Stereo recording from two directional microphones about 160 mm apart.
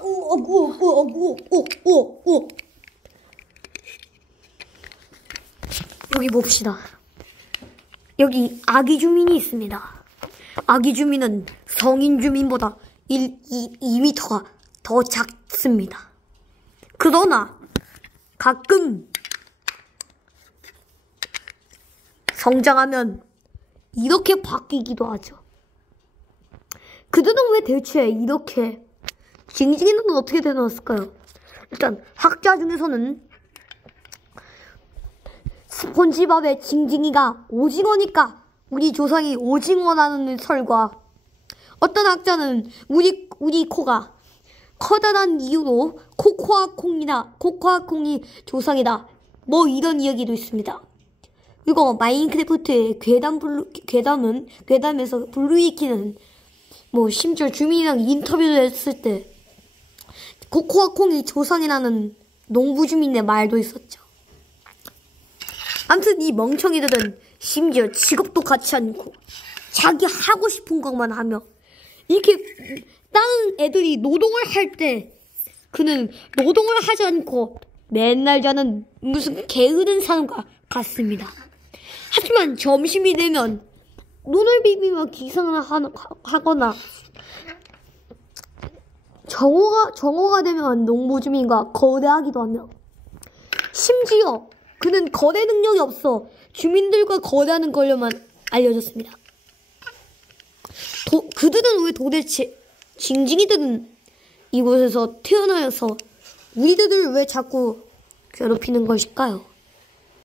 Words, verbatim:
Oh, oh, oh, oh, oh, oh, oh. 여기 봅시다. 여기 아기 주민이 있습니다. 아기 주민은 성인 주민보다 일, 이, 이 미터가 더 작습니다. 그러나 가끔 성장하면 이렇게 바뀌기도 하죠. 그들은 왜 대체 이렇게 징징이 눈은 어떻게 되었을까요? 일단 학자 중에서는 스폰지밥의 징징이가 오징어니까 우리 조상이 오징어라는 설과, 어떤 학자는 우리 우리 코가 커다란 이유로 코코아 콩이나 코코아 콩이 조상이다, 뭐 이런 이야기도 있습니다. 그리고 마인크래프트의 괴담 블루, 괴담은 괴담에서 블루이키는 뭐 심지어 주민이랑 인터뷰를 했을 때 코코아 콩이 조상이라는 농부 주민의 말도 있었죠. 아무튼 이 멍청이들은 심지어 직업도 갖지 않고 자기 하고 싶은 것만 하며, 이렇게 다른 애들이 노동을 할 때 그는 노동을 하지 않고 맨날 자는 무슨 게으른 사람과 같습니다. 하지만 점심이 되면 눈을 비비며 기상을 하거나 정오가, 정오가 되면 농부주민과 거래하기도 하며, 심지어 그는 거래 능력이 없어 주민들과 거래하는 걸로만 알려졌습니다. 도, 그들은 왜 도대체, 징징이들은 이곳에서 태어나서 우리들을 왜 자꾸 괴롭히는 것일까요?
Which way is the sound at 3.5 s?
90° left.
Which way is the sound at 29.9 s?
10° left (ahead or behind).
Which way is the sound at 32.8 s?
10° left (ahead or behind).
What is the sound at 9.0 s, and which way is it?
A woman's voice, 10° left (ahead or behind).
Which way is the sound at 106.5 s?
20° left (ahead or behind).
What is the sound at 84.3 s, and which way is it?
A woman's voice, 20° left (ahead or behind).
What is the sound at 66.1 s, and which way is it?
A child's voice, 5° left (ahead or behind).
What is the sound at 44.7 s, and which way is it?
A woman's voice, 5° left (ahead or behind).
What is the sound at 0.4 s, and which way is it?
Speech, 45° right (ahead or behind).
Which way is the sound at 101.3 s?
5° left (ahead or behind).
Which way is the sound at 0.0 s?
45° right (ahead or behind).